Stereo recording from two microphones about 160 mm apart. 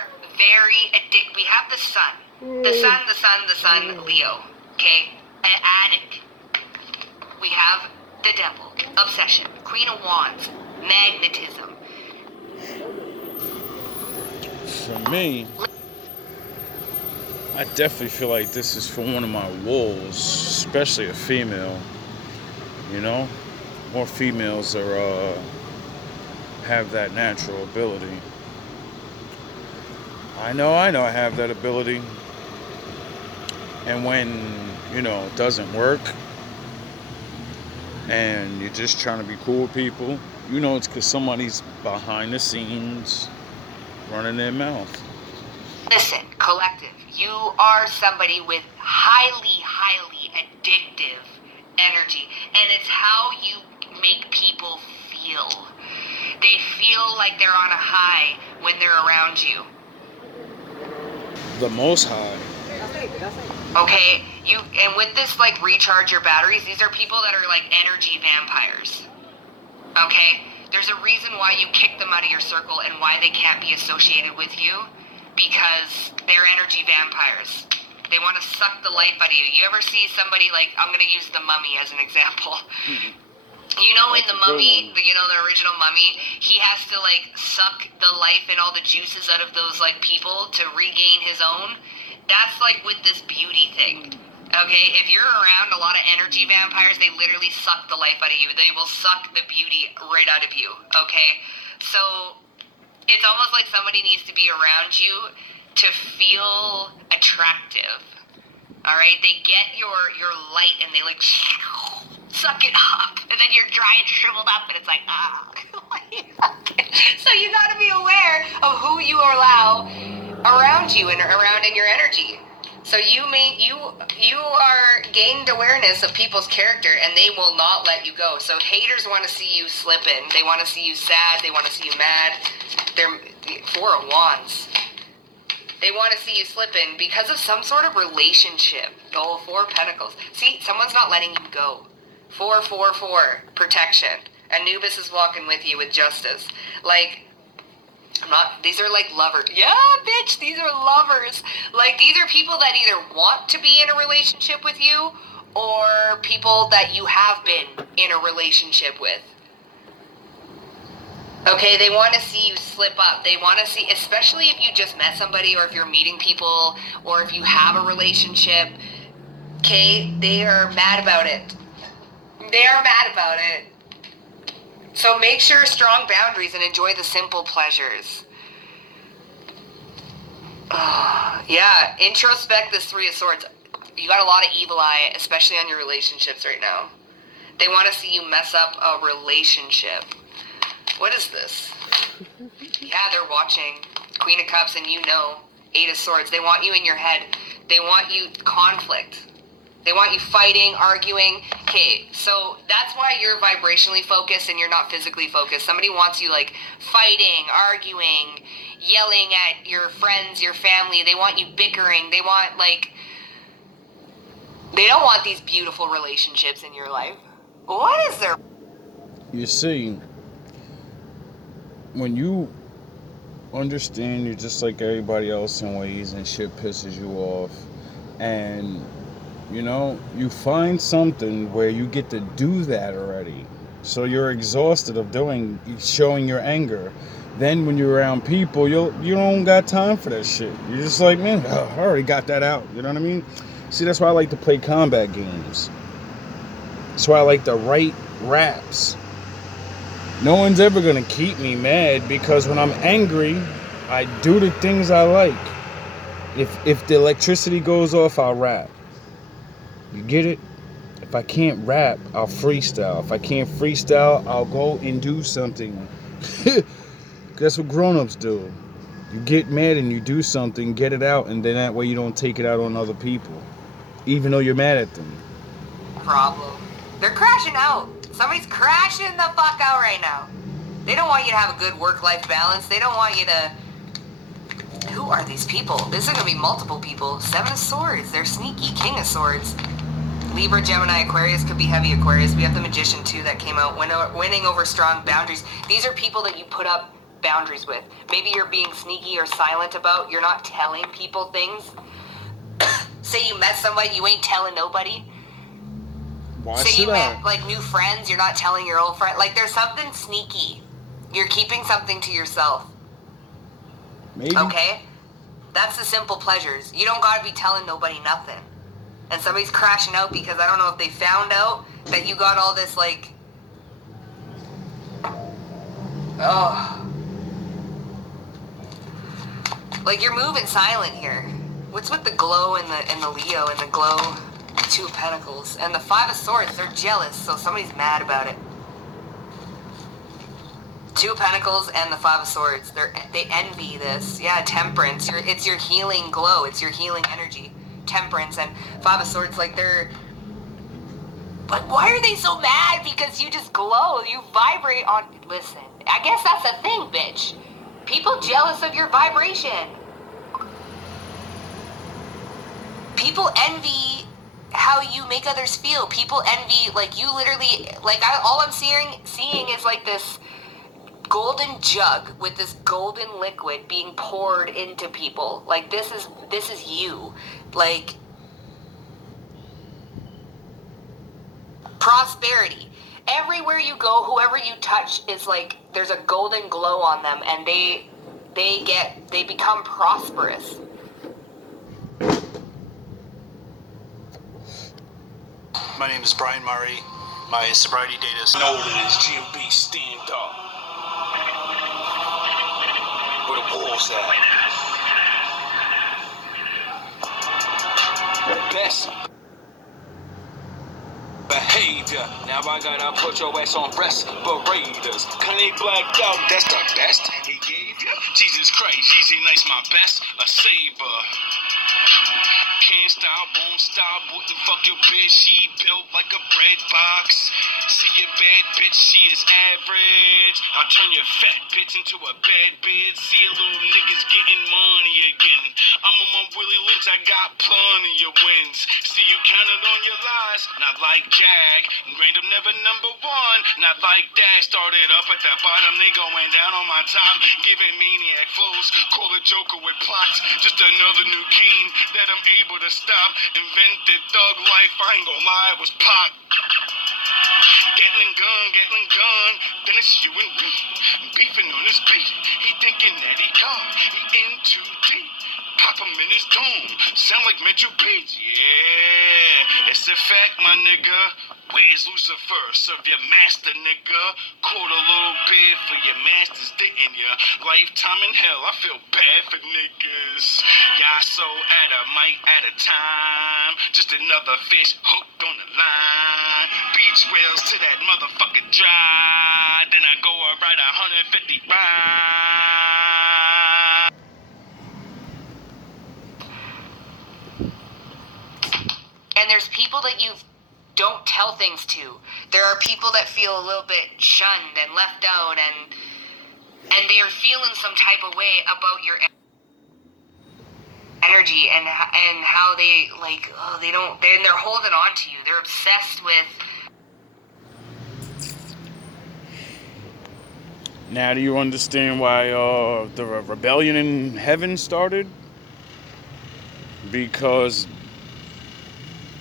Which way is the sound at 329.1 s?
40° right (ahead or behind).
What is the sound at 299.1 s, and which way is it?
Speech, 40° right (ahead or behind).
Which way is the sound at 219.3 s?
20° left (ahead or behind).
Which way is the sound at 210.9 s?
65° right (ahead or behind).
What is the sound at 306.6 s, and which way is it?
Speech, 40° right (ahead or behind).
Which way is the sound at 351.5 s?
40° right (ahead or behind).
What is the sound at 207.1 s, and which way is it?
A woman's voice, 60° right (ahead or behind).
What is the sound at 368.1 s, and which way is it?
A woman's voice, 40° right (ahead or behind).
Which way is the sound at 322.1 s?
40° right (ahead or behind).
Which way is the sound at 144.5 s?
65° right (ahead or behind).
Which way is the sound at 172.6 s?
65° right (ahead or behind).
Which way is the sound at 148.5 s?
65° right (ahead or behind).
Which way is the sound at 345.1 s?
40° right (ahead or behind).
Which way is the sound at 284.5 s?
40° right (ahead or behind).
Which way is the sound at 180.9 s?
65° right (ahead or behind).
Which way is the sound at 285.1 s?
40° right (ahead or behind).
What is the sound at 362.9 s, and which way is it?
A woman's voice, 40° right (ahead or behind).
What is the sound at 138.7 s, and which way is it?
Speech, 65° right (ahead or behind).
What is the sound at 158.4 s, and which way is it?
Speech, 65° right (ahead or behind).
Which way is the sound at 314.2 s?
40° right (ahead or behind).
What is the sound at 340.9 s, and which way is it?
Speech, 40° right (ahead or behind).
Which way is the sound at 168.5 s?
65° right (ahead or behind).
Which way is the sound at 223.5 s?
20° left (ahead or behind).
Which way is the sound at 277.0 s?
40° right (ahead or behind).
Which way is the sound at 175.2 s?
65° right (ahead or behind).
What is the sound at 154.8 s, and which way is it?
Speech, 65° right (ahead or behind).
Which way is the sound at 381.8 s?
40° right (ahead or behind).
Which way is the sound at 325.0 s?
40° right (ahead or behind).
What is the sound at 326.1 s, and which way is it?
A man's voice, 40° right (ahead or behind).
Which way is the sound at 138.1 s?
65° right (ahead or behind).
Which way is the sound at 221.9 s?
25° left (ahead or behind).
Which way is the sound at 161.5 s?
65° right (ahead or behind).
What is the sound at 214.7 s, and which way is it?
A woman's voice, 65° right (ahead or behind).